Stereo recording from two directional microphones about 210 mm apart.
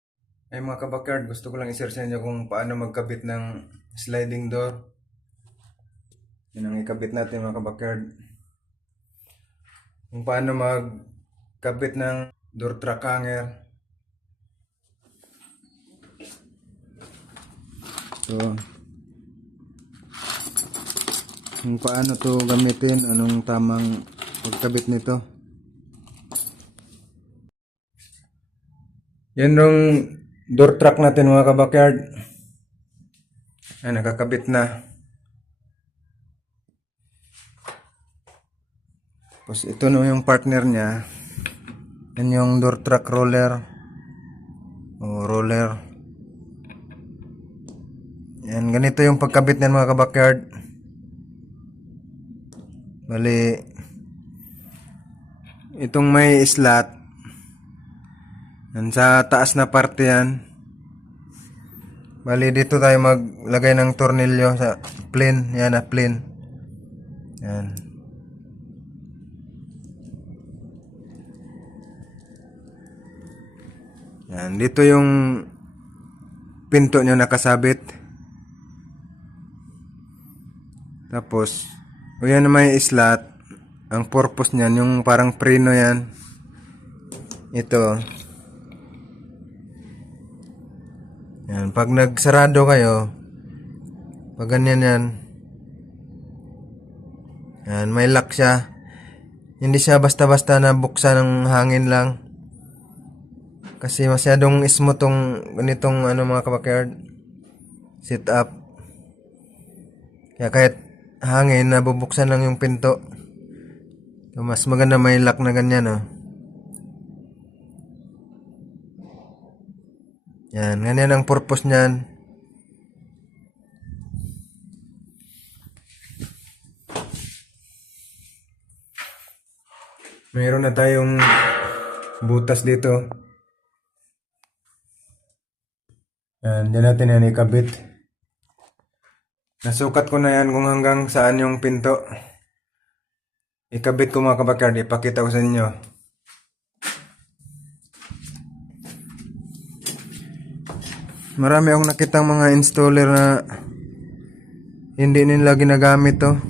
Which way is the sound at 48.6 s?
Centre (ahead or behind).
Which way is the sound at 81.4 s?
15° right (ahead or behind).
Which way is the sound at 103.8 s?
Centre (ahead or behind).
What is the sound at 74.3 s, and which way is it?
A man's voice, centre (ahead or behind).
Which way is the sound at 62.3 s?
5° right (ahead or behind).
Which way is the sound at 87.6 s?
5° right (ahead or behind).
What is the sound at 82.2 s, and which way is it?
A man's voice, 5° left (ahead or behind).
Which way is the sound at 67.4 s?
5° left (ahead or behind).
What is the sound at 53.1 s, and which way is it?
A man's voice, centre (ahead or behind).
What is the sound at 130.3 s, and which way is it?
Speech, 20° left (ahead or behind).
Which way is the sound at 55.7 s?
10° left (ahead or behind).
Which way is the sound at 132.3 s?
10° left (ahead or behind).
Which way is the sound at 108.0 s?
Centre (ahead or behind).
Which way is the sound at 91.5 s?
Centre (ahead or behind).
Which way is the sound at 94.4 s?
Centre (ahead or behind).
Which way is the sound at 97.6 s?
Centre (ahead or behind).